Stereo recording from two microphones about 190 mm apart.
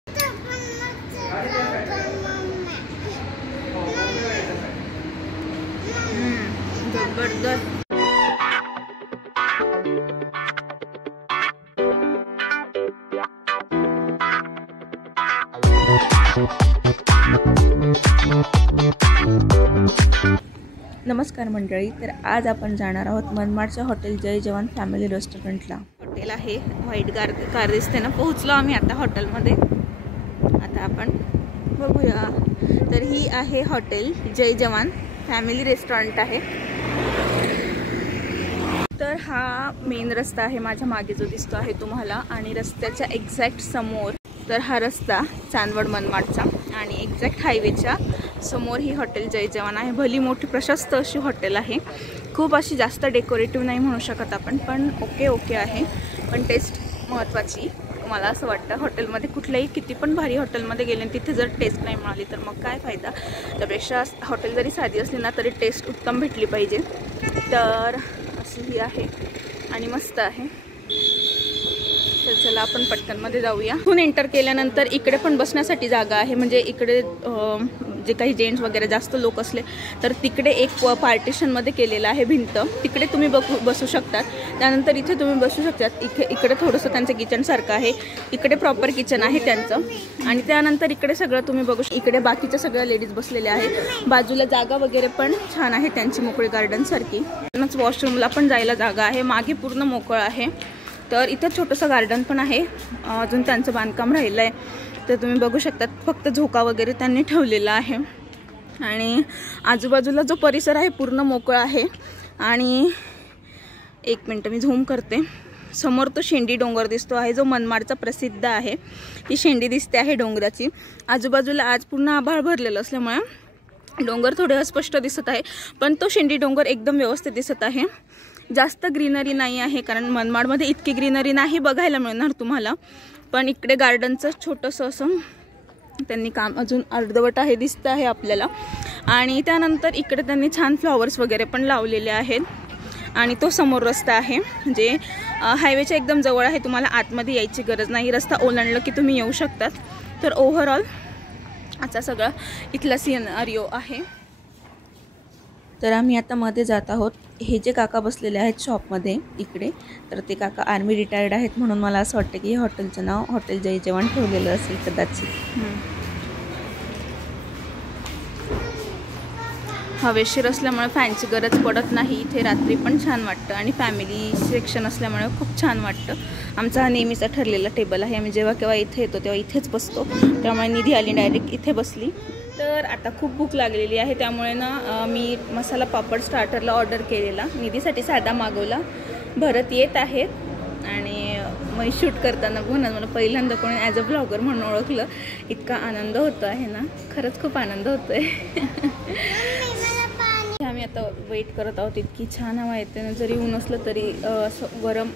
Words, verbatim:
जबरदस्त. नमस्कार मंडळी. तर आज आपण जाणार आहोत मनमाडच्या हॉटेल जय जवान फॅमिली रेस्टॉरंटला. हॉटेल आहे व्हाईट कार कार दिसते ना. पोहोचलो आम्ही आता हॉटेलमध्ये. आता आपण बघूया. तर ही आहे हॉटेल जय जवान फॅमिली रेस्टॉरंट आहे. तर हा मेन रस्ता आहे माझ्या मागे जो दिसतो आहे तुम्हाला. आणि रस्त्याच्या एक्झॅक्ट समोर तर हा रस्ता चांदवड मनमाडचा आणि एक्झॅक्ट हायवेच्या समोर ही हॉटेल जय जवान आहे. भली मोठी प्रशस्त अशी हॉटेल आहे. खूप अशी जास्त डेकोरेटिव्ह नाही म्हणू शकत आपण, पण ओके ओके आहे. पण टेस्ट महत्त्वाची. मला असं वाटतं हॉटेलमध्ये कुठल्याही किती पण भारी हॉटेलमध्ये गेले तिथे जर टेस्ट नाही मिळाली तर मग काय फायदा. त्यापेक्षा हॉटेल जरी साधी असली ना तरी टेस्ट उत्तम भेटली पाहिजे. तर अशी ही आहे आणि मस्त आहे. तर चला आपण पटकनमध्ये जाऊया. इथून एंटर केल्यानंतर इकडे पण बसण्यासाठी जागा आहे. म्हणजे इकडे जे काही जेंट्स वगैरे जास्त लोक असले तर तिकडे एक पार्टिशनमध्ये केलेलं आहे भिंत. तिकडे तुम्ही बघू बसू शकतात. त्यानंतर इथे तुम्ही बसू शकतात. इथे इकडे थोडंसं त्यांचं किचनसारखं आहे. इकडे प्रॉपर किचन आहे त्यांचं. आणि त्यानंतर इकडे सगळं तुम्ही बघू शकता. इकडे बाकीच्या सगळ्या लेडीज बसलेल्या आहेत. बाजूला जागा वगैरे पण छान आहे त्यांची, मोकळी गार्डनसारखी. त्यांनाच वॉशरूमला पण जायला जागा आहे. मागे पूर्ण मोकळं आहे. तर इथं छोटंसं गार्डन पण आहे. अजून त्यांचं बांधकाम राहिलं आहे. तर तुम्ही बघू शकता फक्त झोका वगैरे त्यांनी ठेवलेला आहे. आणि आजूबाजूला जो परिसर आहे पूर्ण मोकळा आहे. आणि एक मिनटं मी झूम करते. समोर तो शेंडी डोंगर दिसतो आहे जो मनमाडचा प्रसिद्ध आहे. ती शेंडी दिसते आहे डोंगराची. आजूबाजूला आज पूर्ण आभाळ भरलेलं असल्यामुळे डोंगर थोडे अस्पष्ट दिसत आहे, पण तो शेंडी डोंगर एकदम व्यवस्थित दिसत आहे. जास्त ग्रीनरी नाही आहे कारण मनमाडमध्ये इतकी ग्रीनरी नाही बघायला मिळणार तुम्हाला. पण इकडे गार्डनचं छोटंसं असं त्यांनी काम अजून अर्धवट आहे दिसतं आहे आपल्याला. आणि त्यानंतर इकडे त्यांनी छान फ्लॉवर्स वगैरे पण लावलेले आहेत. आणि तो समोर रस्ता आहे. म्हणजे हायवेच्या एकदम जवळ आहे. तुम्हाला आतमध्ये यायची गरज नाही. रस्ता ओलांडलं की तुम्ही येऊ शकतात. तर ओव्हरऑल असा सगळा इथला सिनारिओ आहे. तर आम्ही आता मध्ये जात आहोत. हे जे काका बसलेले आहेत शॉपमध्ये इकडे, तर ते काका आर्मी रिटायर्ड आहेत म्हणून मला असं वाटतं की हॉटेलचं नाव हॉटेल जय जवान ठेवलेलं असेल कदाचित. हवेशीर असल्यामुळे फॅनची गरज पडत नाही. इथे रात्री पण छान वाटतं आणि फॅमिली सेक्शन असल्यामुळे खूप छान वाटतं. आमचा हा नेहमीचा ठरलेला टेबल आहे. आम्ही जेव्हा केव्हा इथे येतो तेव्हा इथेच बसतो. त्यामुळे निधी आली डायरेक्ट इथे बसली. तर आता खूप भूक लागलेली आहे त्यामुळे ना मी मसाला पापड स्टार्टरला ऑर्डर केलेला. निधीसाठी साधा मागवला. भरत येत आहेत आणि मग शूट करताना बघून मला पहिल्यांदा कोणी ॲज अ ब्लॉगर म्हणून ओळखलं. इतका आनंद होतो आहे ना, खरंच खूप आनंद होतो आहे. आम्ही आता वेट करत आहोत. इतकी छान हवा येते ना, जरी ऊन असलं तरी असं गरम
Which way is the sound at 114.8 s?
5° right (ahead or behind).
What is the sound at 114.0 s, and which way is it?
Speech, 5° left (ahead or behind).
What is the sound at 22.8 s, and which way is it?
A woman's voice, centre (ahead or behind).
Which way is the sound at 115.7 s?
5° left (ahead or behind).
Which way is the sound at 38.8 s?
Centre (ahead or behind).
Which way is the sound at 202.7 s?
5° left (ahead or behind).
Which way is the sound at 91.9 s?
15° left (ahead or behind).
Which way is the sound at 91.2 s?
5° left (ahead or behind).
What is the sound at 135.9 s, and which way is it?
Speech, 5° left (ahead or behind).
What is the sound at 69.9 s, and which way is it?
Speech, 5° right (ahead or behind).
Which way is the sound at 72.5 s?
Centre (ahead or behind).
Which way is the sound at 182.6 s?
5° left (ahead or behind).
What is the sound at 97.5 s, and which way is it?
A woman's voice, centre (ahead or behind).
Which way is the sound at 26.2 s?
Centre (ahead or behind).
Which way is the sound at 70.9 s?
65° left (ahead or behind).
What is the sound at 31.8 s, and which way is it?
Speech, 20° left (ahead or behind).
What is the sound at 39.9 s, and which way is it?
A woman's voice, 10° right (ahead or behind).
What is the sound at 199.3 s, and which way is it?
Child singing, 35° right (ahead or behind).